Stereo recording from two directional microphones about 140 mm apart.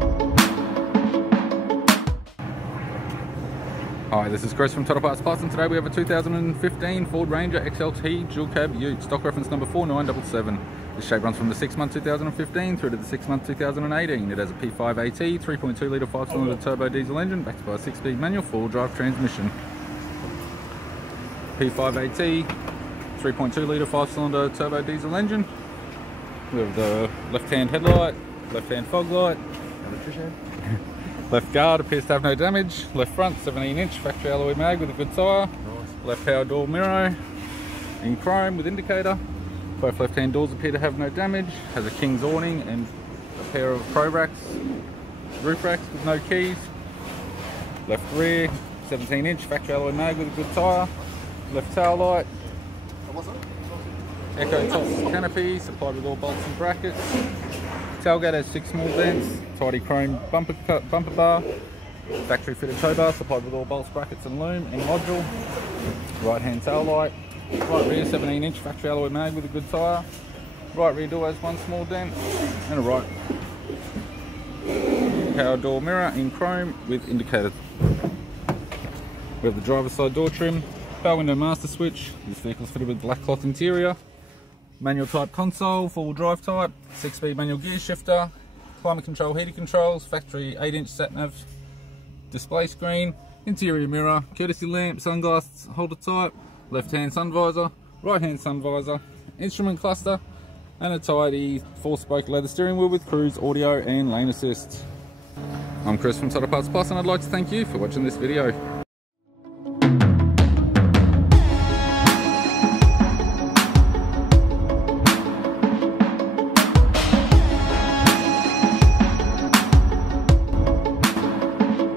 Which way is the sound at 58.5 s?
15° left (ahead or behind).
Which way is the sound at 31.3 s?
10° right (ahead or behind).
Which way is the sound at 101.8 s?
35° left (ahead or behind).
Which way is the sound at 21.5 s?
10° right (ahead or behind).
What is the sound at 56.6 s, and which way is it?
Speech, 15° right (ahead or behind).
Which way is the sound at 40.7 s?
15° left (ahead or behind).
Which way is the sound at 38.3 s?
20° left (ahead or behind).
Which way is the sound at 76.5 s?
15° right (ahead or behind).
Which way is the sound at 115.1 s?
Centre (ahead or behind).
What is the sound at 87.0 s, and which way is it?
A man's voice, 15° left (ahead or behind).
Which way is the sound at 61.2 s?
25° left (ahead or behind).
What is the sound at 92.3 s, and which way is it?
A man's voice, 50° left (ahead or behind).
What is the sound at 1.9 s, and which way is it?
Music, centre (ahead or behind).